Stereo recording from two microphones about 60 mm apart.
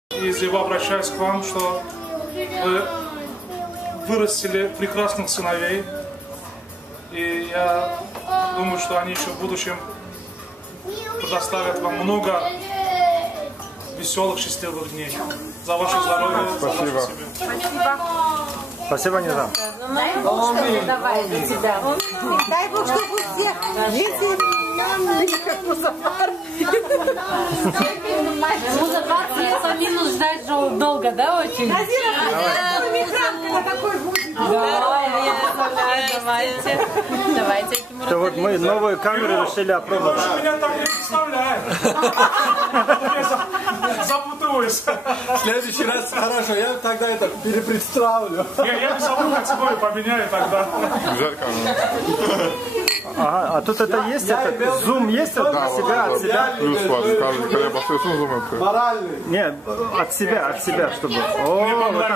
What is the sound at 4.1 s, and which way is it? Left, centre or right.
Speech, centre.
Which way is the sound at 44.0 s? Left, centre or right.
Left.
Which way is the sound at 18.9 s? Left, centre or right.
Centre.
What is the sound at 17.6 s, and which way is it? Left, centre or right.
Speech, centre.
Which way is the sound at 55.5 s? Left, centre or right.
Left.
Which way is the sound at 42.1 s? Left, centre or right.
Right.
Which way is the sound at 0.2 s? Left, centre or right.
Centre.